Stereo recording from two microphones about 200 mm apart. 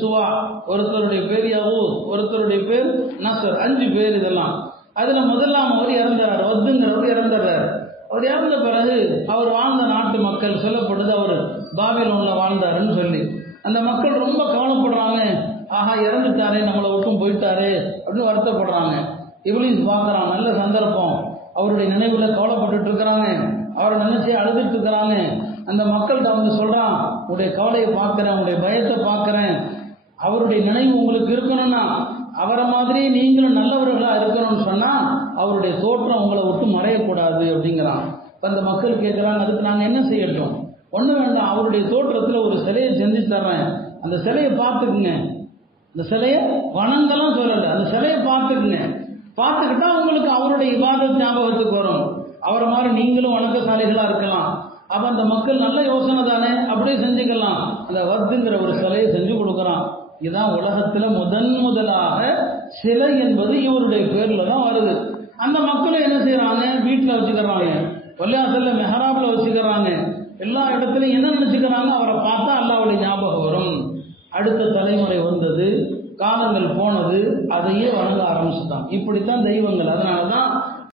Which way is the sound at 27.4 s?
45° right (ahead or behind).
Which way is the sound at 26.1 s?
45° right (ahead or behind).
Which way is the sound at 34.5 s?
45° right (ahead or behind).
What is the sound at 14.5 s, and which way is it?
A man's voice, 45° right (ahead or behind).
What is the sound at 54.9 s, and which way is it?
A man's voice, 45° right (ahead or behind).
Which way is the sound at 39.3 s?
Centre (ahead or behind).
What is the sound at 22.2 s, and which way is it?
A man's voice, 45° right (ahead or behind).